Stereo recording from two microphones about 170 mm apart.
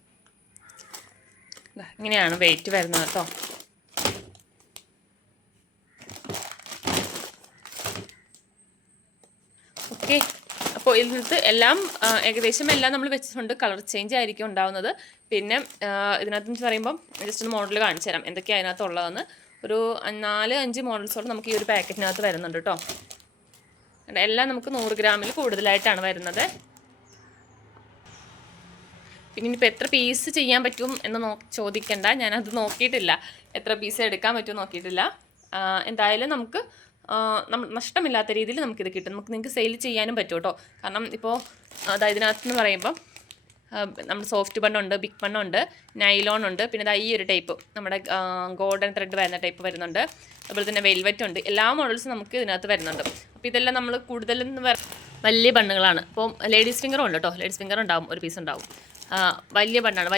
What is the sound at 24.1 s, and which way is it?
Speech, 10° left (ahead or behind).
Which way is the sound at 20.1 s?
Centre (ahead or behind).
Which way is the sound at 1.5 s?
5° left (ahead or behind).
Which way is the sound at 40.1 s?
Centre (ahead or behind).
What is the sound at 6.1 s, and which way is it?
Crumpling, 30° right (ahead or behind).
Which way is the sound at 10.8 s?
10° left (ahead or behind).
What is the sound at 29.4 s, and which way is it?
Speech, centre (ahead or behind).